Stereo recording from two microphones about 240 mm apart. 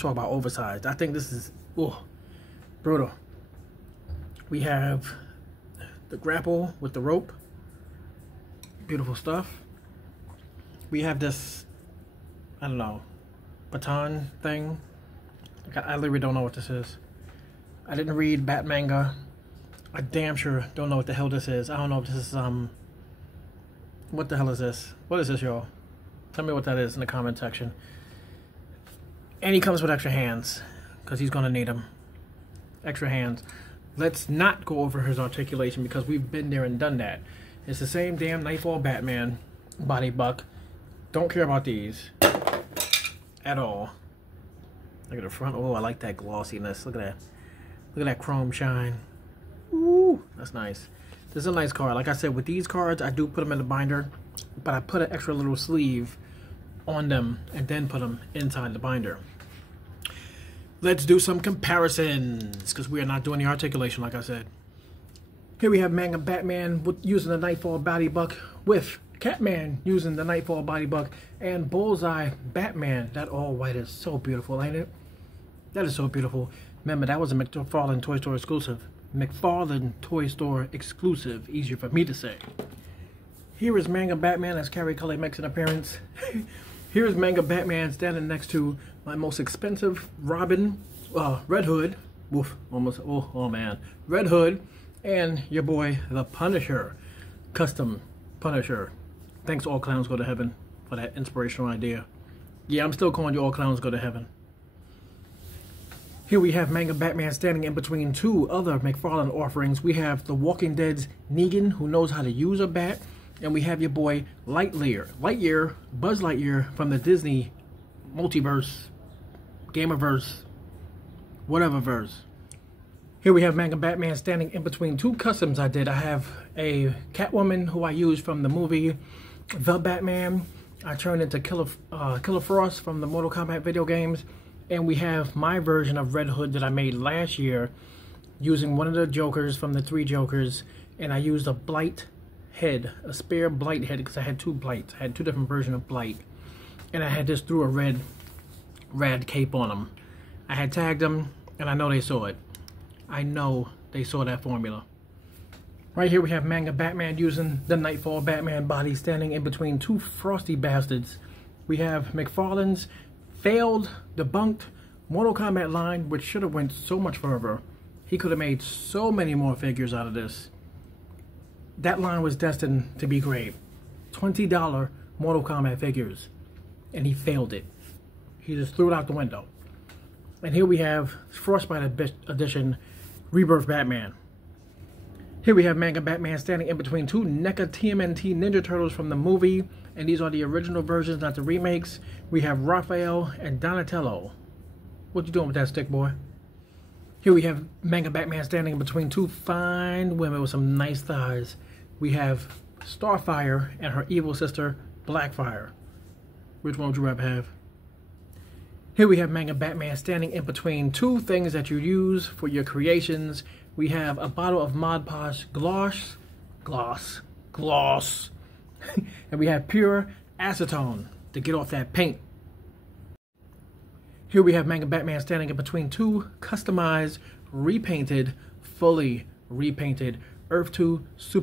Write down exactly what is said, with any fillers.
Talk about oversized. I think this is oh, brutal. We have the grapple with the rope. Beautiful stuff. We have this, I don't know, baton thing. I literally don't know what this is. I didn't read Batmanga. I damn sure don't know what the hell this is. I don't know if this is, um, what the hell is this? What is this, y'all? Tell me what that is in the comment section. And he comes with extra hands, because he's going to need them. Extra hands. Let's not go over his articulation, because we've been there and done that. It's the same damn Nightfall Batman body buck. Don't care about these at all. Look at the front. Oh, I like that glossiness. Look at that. Look at that chrome shine. Ooh, that's nice. This is a nice card. Like I said, with these cards, I do put them in the binder, but I put an extra little sleeve on them and then put them inside the binder. Let's do some comparisons, because we are not doing the articulation, like I said. Here we have Manga Batman with, using the Nightfall body buck, with Catman using the Nightfall body buck, and Bullseye Batman. That all white is so beautiful, ain't it? That is so beautiful. Remember, that was a McFarlane Toy Store exclusive. McFarlane Toy Store exclusive. Easier for me to say. Here is Manga Batman as Carrie Cully makes an appearance. Here is Manga Batman standing next to my most expensive Robin, uh, Red Hood. Woof, almost, oh, oh man. Red Hood, and your boy, the Punisher. Custom Punisher. Thanks, All Clowns Go to Heaven, for that inspirational idea. Yeah, I'm still calling you All Clowns Go to Heaven. Here we have Manga Batman standing in between two other McFarlane offerings. We have The Walking Dead's Negan, who knows how to use a bat. And we have your boy Lightyear, Lightyear, Buzz Lightyear from the Disney multiverse, Gamerverse, whatever verse. Here we have Manga Batman standing in between two customs I did. I have a Catwoman who I used from the movie The Batman. I turned into Killer, uh, Killer Frost from the Mortal Kombat video games. And we have my version of Red Hood that I made last year using one of the Jokers from the three Jokers. And I used a Blight head, a spare Blight head, because I had two Blights. I had two different versions of Blight. And I had just threw a red, rad cape on them. I had tagged them, and I know they saw it. I know they saw that formula. Right here we have Manga Batman using the Nightfall Batman body standing in between two frosty bastards. We have McFarlane's failed, debunked Mortal Kombat line, which should have went so much further. He could have made so many more figures out of this. That line was destined to be great. twenty dollar Mortal Kombat figures. And he failed it. He just threw it out the window. And here we have Frostbite Edition Rebirth Batman. Here we have Manga Batman standing in between two NECA T M N T Ninja Turtles from the movie. And these are the original versions, not the remakes. We have Raphael and Donatello. What you doing with that stick, boy? Here we have Manga Batman standing in between two fine women with some nice thighs. We have Starfire and her evil sister, Blackfire. Which one would you rather have? Here we have Manga Batman standing in between two things that you use for your creations. We have a bottle of Mod Podge gloss, gloss, gloss. And we have pure acetone to get off that paint. Here we have Manga Batman standing in between two customized, repainted, fully repainted Earth two Super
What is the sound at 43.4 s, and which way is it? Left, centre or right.
Speech, centre.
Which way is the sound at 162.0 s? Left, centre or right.
Centre.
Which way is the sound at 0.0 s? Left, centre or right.
Centre.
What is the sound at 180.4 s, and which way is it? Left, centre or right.
Speech, centre.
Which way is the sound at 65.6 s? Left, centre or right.
Centre.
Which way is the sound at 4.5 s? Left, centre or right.
Centre.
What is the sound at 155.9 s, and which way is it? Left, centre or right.
A man's voice, centre.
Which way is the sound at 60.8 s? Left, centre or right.
Centre.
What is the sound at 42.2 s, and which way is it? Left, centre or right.
Dishes, right.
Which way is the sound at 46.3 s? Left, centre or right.
Centre.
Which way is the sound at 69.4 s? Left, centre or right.
Centre.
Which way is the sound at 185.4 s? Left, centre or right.
Centre.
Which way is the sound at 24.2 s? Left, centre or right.
Centre.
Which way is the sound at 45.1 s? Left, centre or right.
Centre.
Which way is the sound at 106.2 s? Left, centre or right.
Centre.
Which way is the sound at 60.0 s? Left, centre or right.
Centre.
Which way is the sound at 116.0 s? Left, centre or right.
Centre.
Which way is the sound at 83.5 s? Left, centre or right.
Centre.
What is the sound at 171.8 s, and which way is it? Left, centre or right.
Speech, centre.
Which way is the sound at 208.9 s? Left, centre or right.
Centre.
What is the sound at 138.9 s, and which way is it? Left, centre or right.
A man's voice, centre.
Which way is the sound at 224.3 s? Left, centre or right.
Centre.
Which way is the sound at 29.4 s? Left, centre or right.
Centre.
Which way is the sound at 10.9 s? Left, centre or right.
Centre.